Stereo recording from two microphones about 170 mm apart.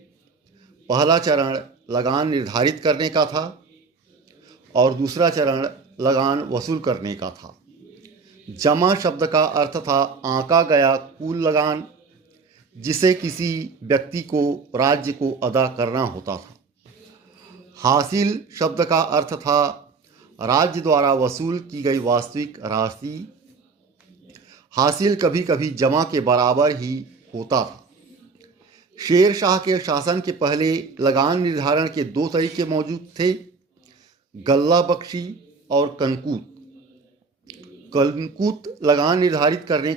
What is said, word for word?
पहला चरण लगान निर्धारित करने का था और दूसरा चरण लगान वसूल करने का था। जमा शब्द का अर्थ था आंका गया कुल लगान जिसे किसी व्यक्ति को राज्य को अदा करना होता था। हासिल शब्द का अर्थ था राज्य द्वारा वसूल की गई वास्तविक राशि। हासिल कभी कभी जमा के बराबर ही होता था। शेर शाह के शासन के पहले लगान निर्धारण के दो तरीके मौजूद थे, गल्ला बख्शी और कनकूत। कनकूत लगान निर्धारित करने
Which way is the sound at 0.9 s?
25° right (ahead or behind).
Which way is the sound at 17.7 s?
20° right (ahead or behind).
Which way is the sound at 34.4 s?
25° right (ahead or behind).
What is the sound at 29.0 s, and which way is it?
Speech, 20° right (ahead or behind).